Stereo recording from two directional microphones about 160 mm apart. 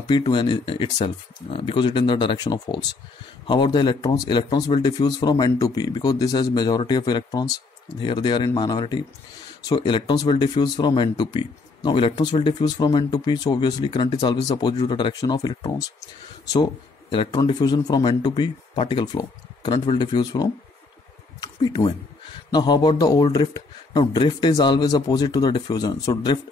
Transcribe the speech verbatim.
P two N itself uh, because it is in the direction of holes. How about the electrons? Electrons will diffuse from N to P because this has majority of electrons. Here they are in minority. So electrons will diffuse from N to P. Now electrons will diffuse from N to P. So obviously current is always opposite to the direction of electrons. So electron diffusion from N to P, particle flow. Current will diffuse from P to N. Now how about the Hall drift? Now drift is always opposite to the diffusion. So drift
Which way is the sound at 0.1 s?
30° left (ahead or behind).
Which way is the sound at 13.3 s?
25° left (ahead or behind).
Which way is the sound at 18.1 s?
40° left (ahead or behind).